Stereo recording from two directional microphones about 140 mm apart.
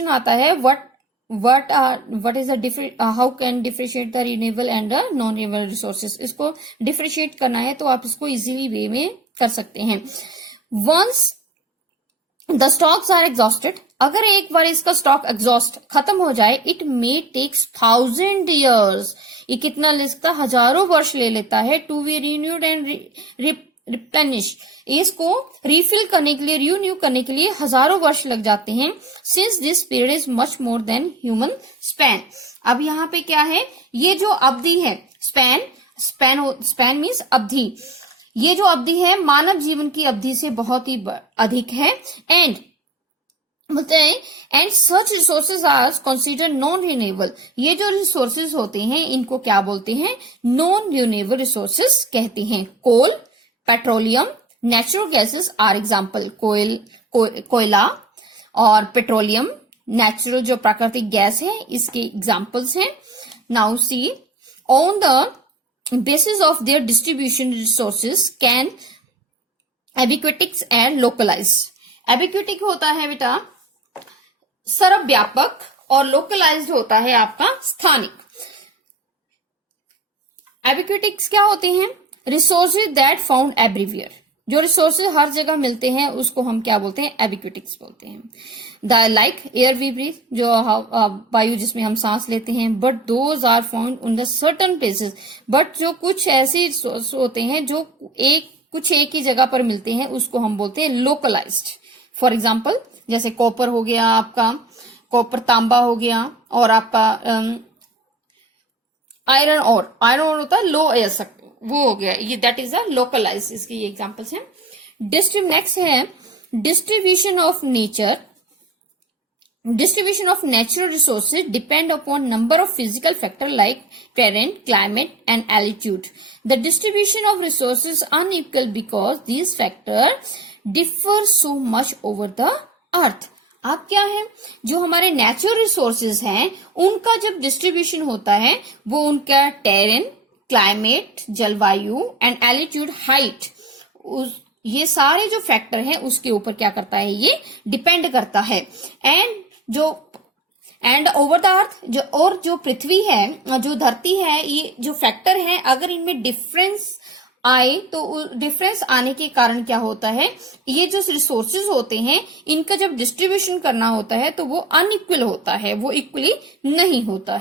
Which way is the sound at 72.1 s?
35° right (ahead or behind).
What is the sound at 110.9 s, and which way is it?
A woman's voice, 65° right (ahead or behind).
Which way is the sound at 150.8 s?
35° right (ahead or behind).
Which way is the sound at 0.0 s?
30° right (ahead or behind).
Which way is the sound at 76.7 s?
70° right (ahead or behind).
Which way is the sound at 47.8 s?
25° right (ahead or behind).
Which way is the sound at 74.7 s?
35° right (ahead or behind).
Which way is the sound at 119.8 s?
35° right (ahead or behind).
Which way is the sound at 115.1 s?
35° right (ahead or behind).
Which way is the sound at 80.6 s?
35° right (ahead or behind).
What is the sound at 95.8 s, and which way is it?
A woman's voice, 30° right (ahead or behind).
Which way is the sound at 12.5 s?
25° right (ahead or behind).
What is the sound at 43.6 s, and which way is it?
A child's voice, 30° right (ahead or behind).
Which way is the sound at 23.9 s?
30° right (ahead or behind).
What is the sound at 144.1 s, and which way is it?
A woman's voice, 30° right (ahead or behind).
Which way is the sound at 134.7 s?
35° right (ahead or behind).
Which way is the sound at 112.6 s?
40° right (ahead or behind).